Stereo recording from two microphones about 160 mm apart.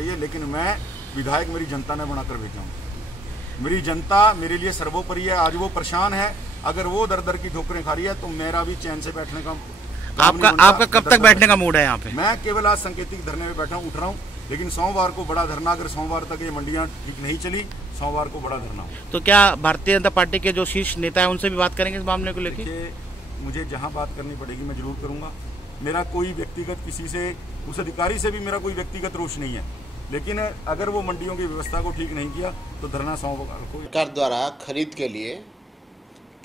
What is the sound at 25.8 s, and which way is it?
Speech, 25° left (ahead or behind).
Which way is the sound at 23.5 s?
25° left (ahead or behind).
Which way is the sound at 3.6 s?
30° left (ahead or behind).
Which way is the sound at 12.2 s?
30° left (ahead or behind).